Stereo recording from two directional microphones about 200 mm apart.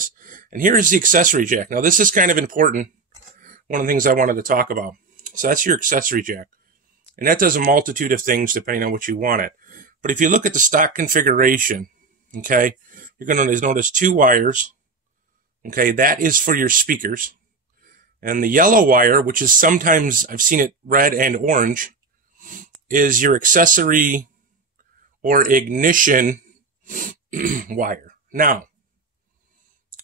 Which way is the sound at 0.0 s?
45° right (ahead or behind).